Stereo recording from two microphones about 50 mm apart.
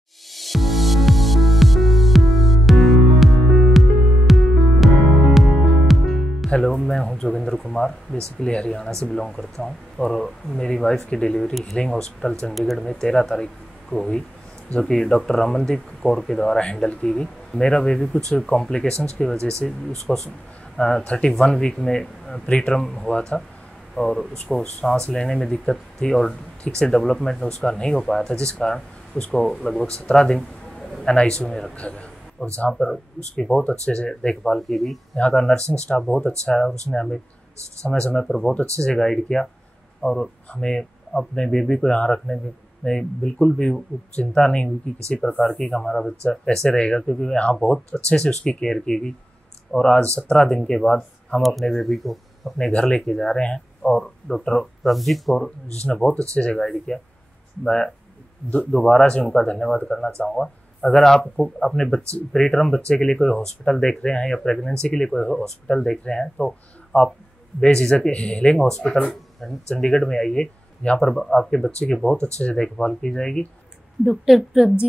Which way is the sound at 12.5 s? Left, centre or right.
Centre.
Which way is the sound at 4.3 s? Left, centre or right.
Centre.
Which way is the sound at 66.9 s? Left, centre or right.
Left.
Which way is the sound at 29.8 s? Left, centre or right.
Left.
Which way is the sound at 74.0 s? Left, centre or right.
Centre.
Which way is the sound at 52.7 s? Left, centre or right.
Centre.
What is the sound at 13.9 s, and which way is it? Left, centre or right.
Speech, left.